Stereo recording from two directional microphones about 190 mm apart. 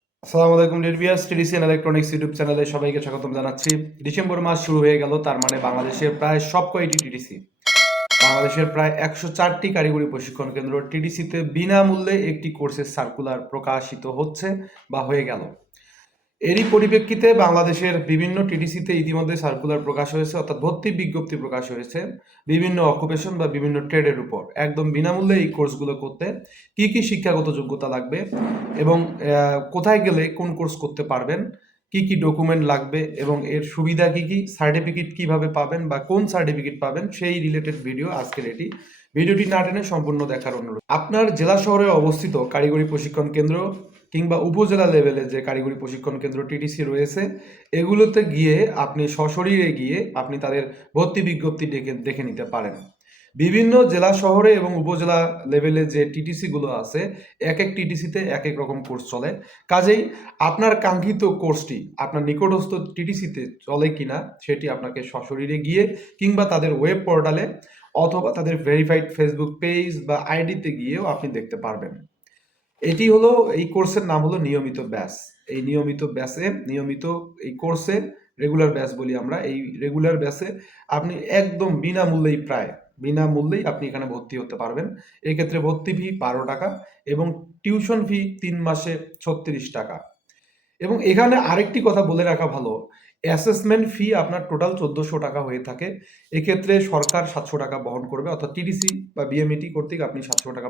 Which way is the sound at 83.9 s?
5° left (ahead or behind).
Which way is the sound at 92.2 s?
5° left (ahead or behind).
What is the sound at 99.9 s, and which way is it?
Speech, centre (ahead or behind).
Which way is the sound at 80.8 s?
5° left (ahead or behind).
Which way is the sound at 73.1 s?
5° left (ahead or behind).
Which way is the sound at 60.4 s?
5° left (ahead or behind).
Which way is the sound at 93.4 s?
10° left (ahead or behind).